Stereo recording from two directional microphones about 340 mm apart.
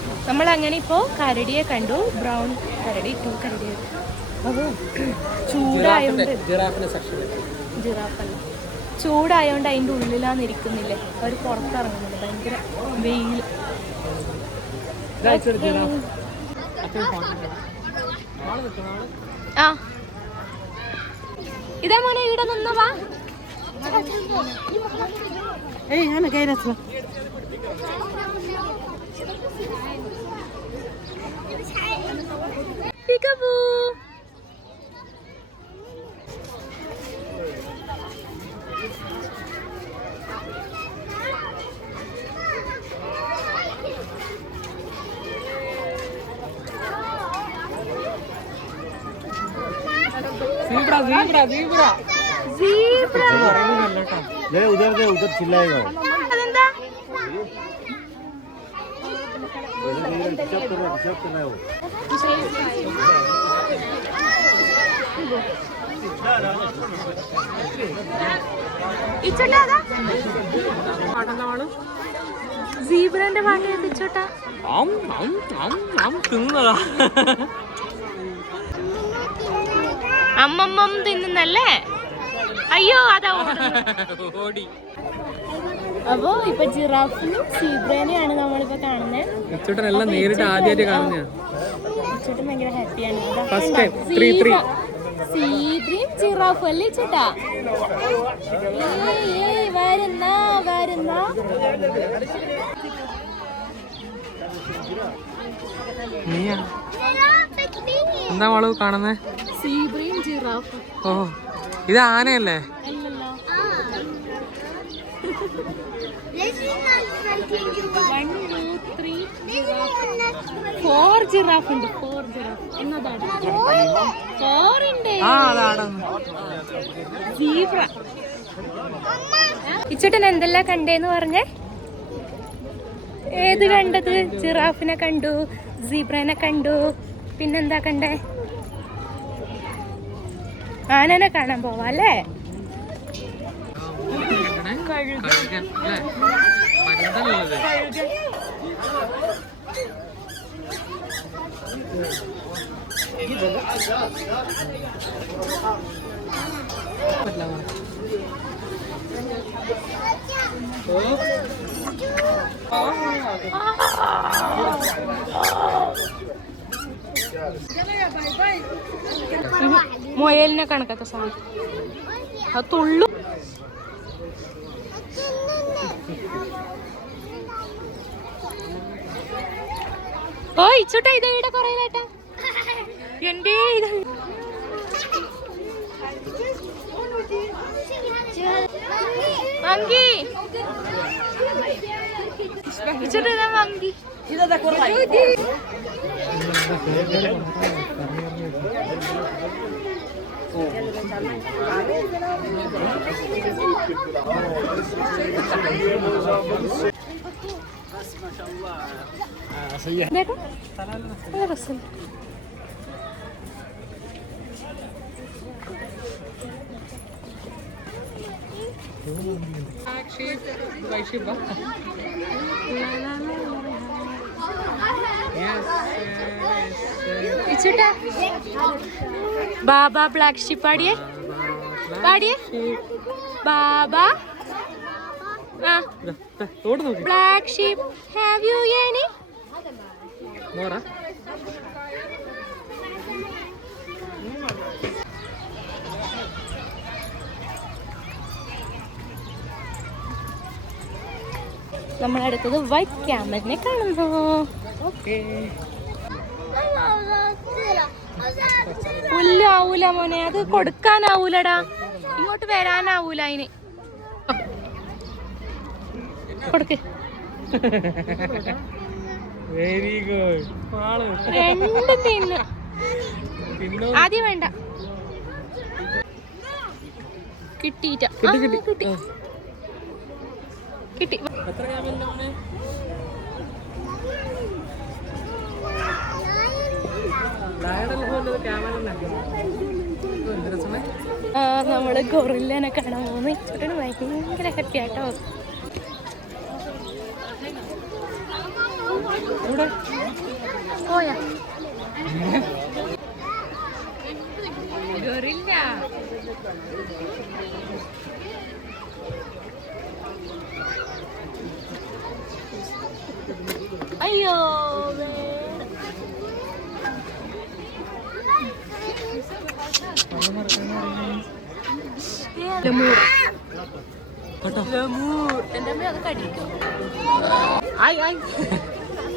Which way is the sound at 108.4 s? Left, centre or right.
Centre.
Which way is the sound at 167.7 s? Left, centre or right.
Right.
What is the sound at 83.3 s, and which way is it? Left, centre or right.
Speech, centre.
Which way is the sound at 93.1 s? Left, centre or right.
Centre.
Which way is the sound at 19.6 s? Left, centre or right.
Centre.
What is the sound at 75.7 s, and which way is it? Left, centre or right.
Speech, centre.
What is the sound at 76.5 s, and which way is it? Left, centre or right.
Speech, centre.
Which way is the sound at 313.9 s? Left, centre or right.
Centre.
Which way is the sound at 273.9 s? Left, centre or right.
Centre.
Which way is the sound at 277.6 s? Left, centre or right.
Centre.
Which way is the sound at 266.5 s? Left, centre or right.
Centre.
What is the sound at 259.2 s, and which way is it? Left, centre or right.
Speech, centre.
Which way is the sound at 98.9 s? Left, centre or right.
Centre.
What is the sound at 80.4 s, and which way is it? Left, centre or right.
A woman's voice, centre.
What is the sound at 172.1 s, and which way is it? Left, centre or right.
Children playing, right.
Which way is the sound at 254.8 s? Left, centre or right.
Left.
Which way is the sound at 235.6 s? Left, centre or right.
Centre.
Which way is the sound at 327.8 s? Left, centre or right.
Centre.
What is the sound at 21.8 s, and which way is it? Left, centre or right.
A woman's voice, centre.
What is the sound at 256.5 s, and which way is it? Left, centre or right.
Children playing, right.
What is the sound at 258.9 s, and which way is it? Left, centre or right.
Children playing, right.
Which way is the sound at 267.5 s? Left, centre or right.
Right.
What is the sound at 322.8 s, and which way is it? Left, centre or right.
Fowl, right.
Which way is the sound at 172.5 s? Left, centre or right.
Centre.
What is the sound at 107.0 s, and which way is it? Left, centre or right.
A child's voice, right.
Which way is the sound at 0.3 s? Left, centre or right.
Centre.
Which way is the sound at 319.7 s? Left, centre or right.
Centre.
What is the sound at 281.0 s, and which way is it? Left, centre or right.
Speech, centre.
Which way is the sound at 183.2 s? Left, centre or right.
Centre.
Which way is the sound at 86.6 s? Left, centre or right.
Centre.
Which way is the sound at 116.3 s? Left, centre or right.
Right.